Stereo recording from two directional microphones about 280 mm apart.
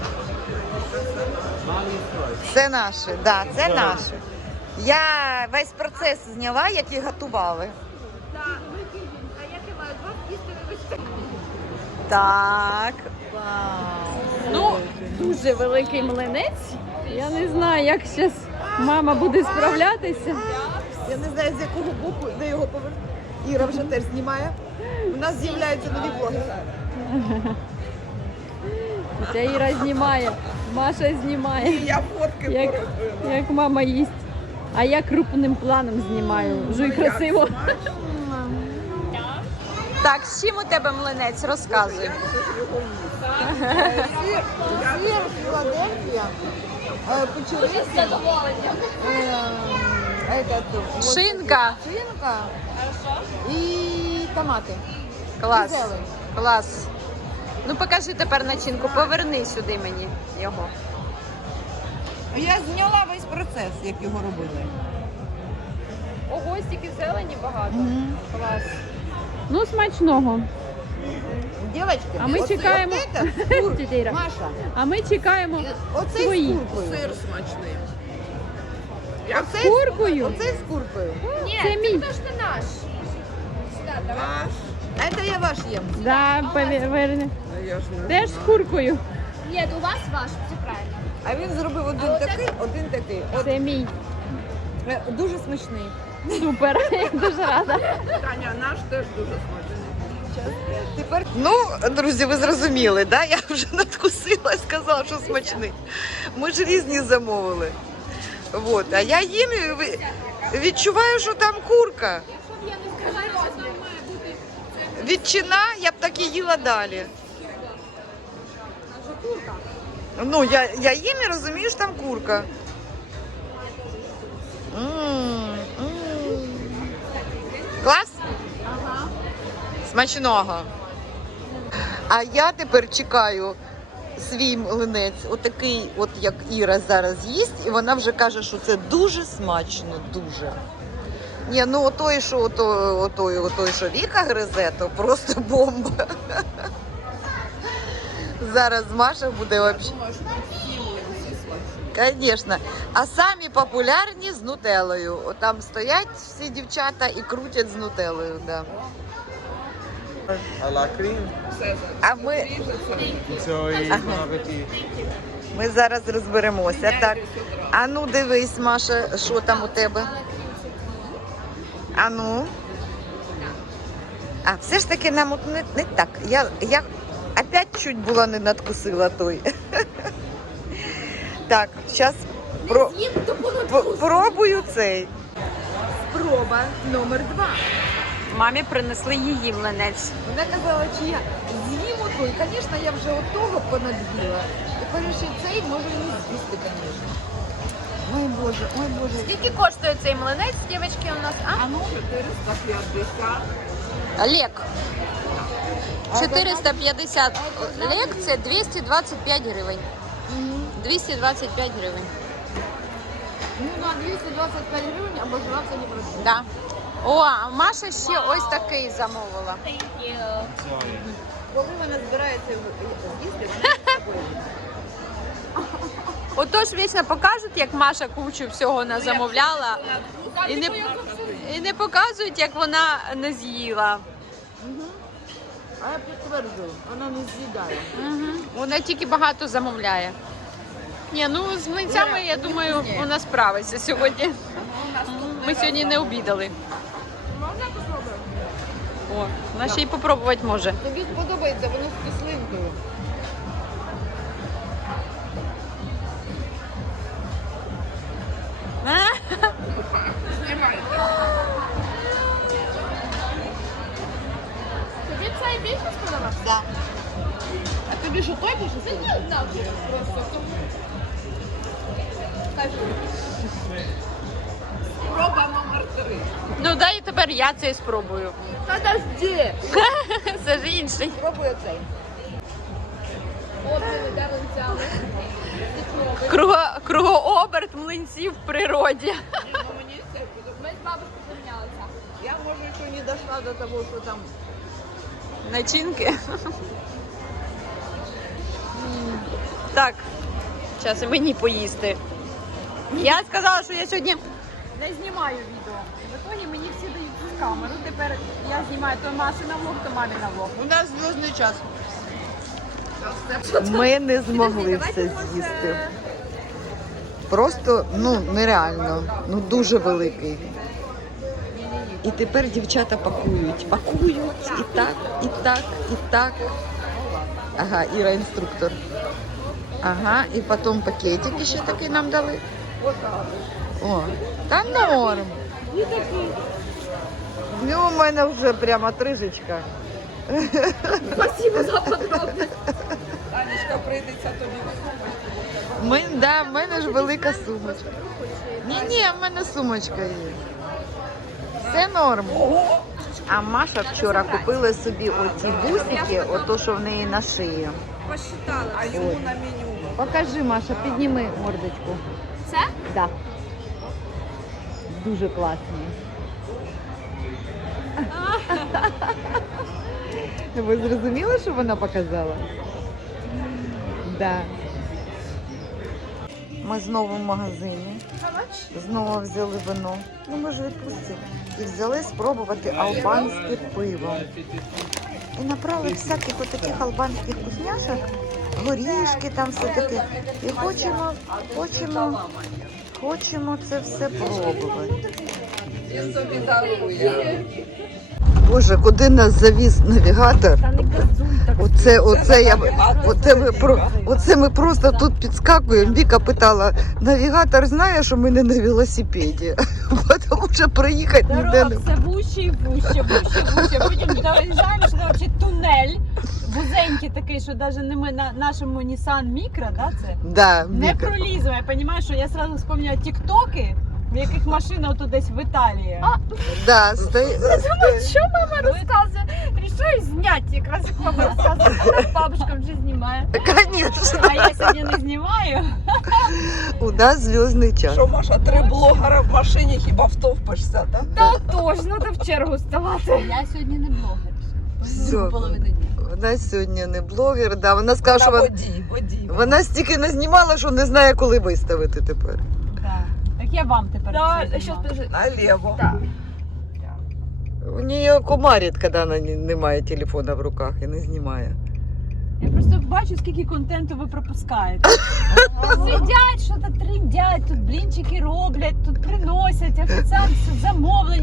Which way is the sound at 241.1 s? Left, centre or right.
Centre.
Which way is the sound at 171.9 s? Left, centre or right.
Centre.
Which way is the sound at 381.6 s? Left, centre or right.
Centre.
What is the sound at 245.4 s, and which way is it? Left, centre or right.
Speech, centre.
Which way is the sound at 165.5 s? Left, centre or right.
Centre.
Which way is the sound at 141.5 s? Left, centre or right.
Centre.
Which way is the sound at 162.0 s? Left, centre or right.
Centre.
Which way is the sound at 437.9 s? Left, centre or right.
Left.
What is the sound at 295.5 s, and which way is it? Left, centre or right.
A man's voice, centre.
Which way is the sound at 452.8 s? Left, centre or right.
Centre.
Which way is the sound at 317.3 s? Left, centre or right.
Centre.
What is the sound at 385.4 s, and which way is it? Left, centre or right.
Speech, centre.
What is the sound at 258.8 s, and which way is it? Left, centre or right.
Music, centre.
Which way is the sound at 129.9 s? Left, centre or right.
Centre.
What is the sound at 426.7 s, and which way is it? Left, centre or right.
Speech, centre.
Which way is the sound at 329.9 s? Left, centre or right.
Centre.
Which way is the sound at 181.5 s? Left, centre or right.
Centre.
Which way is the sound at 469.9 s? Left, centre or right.
Centre.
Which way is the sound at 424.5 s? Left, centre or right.
Centre.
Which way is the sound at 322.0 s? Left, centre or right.
Right.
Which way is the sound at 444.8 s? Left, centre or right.
Centre.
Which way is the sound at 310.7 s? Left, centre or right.
Right.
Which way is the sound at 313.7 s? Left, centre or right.
Centre.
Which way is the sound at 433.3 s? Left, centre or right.
Centre.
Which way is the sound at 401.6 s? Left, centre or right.
Centre.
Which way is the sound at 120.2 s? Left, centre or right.
Centre.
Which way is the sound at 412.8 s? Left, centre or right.
Centre.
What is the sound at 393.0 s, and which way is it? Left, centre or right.
Speech, centre.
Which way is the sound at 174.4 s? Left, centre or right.
Centre.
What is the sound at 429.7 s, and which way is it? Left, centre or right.
Speech, centre.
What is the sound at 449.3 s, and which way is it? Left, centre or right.
Speech, centre.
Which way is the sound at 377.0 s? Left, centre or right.
Centre.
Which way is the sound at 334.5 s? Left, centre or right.
Centre.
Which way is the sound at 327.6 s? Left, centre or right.
Centre.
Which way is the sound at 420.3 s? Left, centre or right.
Centre.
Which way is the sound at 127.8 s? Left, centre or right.
Centre.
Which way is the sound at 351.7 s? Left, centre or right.
Centre.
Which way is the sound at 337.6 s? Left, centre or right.
Centre.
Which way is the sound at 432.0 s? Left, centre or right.
Centre.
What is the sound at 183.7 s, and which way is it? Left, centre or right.
Speech, centre.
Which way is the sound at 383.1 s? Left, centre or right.
Right.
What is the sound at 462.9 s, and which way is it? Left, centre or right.
Speech, right.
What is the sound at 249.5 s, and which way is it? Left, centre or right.
Speech, centre.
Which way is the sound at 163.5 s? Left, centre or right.
Centre.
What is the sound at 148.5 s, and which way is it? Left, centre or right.
A man's voice, centre.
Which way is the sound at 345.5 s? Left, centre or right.
Right.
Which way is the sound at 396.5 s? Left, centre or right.
Right.